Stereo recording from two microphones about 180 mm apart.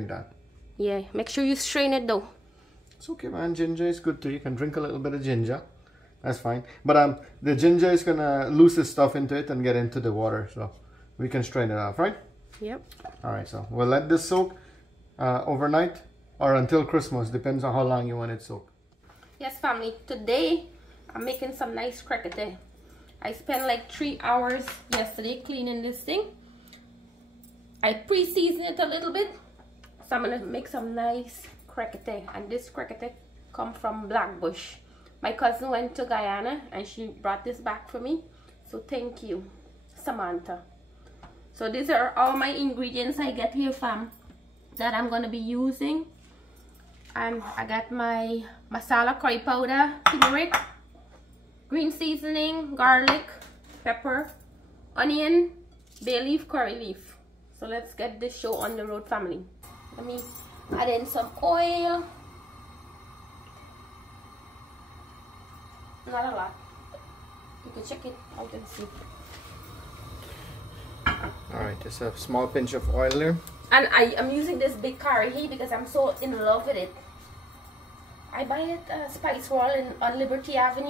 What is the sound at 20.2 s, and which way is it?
A woman's voice, centre (ahead or behind).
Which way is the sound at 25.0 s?
25° right (ahead or behind).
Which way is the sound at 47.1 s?
5° right (ahead or behind).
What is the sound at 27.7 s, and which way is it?
A woman's voice, 35° right (ahead or behind).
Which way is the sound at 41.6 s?
5° right (ahead or behind).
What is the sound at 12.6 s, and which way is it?
A man's voice, 10° right (ahead or behind).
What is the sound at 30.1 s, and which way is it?
A woman's voice, 5° right (ahead or behind).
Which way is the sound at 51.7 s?
5° right (ahead or behind).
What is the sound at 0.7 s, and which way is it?
A man's voice, centre (ahead or behind).